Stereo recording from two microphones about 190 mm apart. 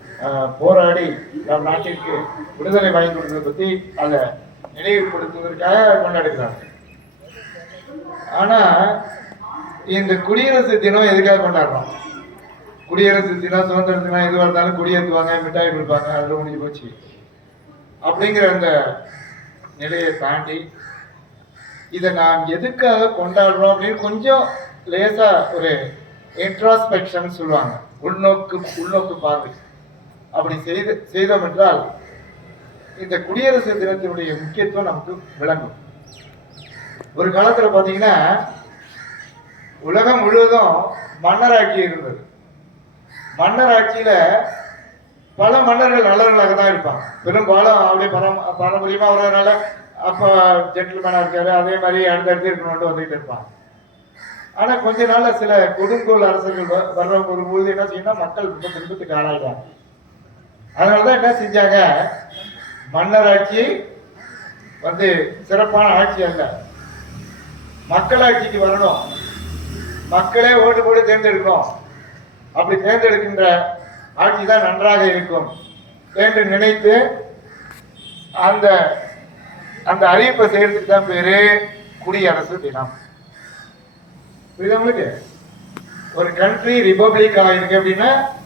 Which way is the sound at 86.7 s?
55° right (ahead or behind).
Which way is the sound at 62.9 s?
50° right (ahead or behind).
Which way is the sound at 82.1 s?
Centre (ahead or behind).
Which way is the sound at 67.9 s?
50° right (ahead or behind).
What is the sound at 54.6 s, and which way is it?
A man's voice, 55° right (ahead or behind).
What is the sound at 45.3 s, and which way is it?
A man's voice, 55° right (ahead or behind).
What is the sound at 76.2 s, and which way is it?
A man's voice, 50° right (ahead or behind).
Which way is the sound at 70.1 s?
50° right (ahead or behind).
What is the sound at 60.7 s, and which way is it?
A man's voice, 50° right (ahead or behind).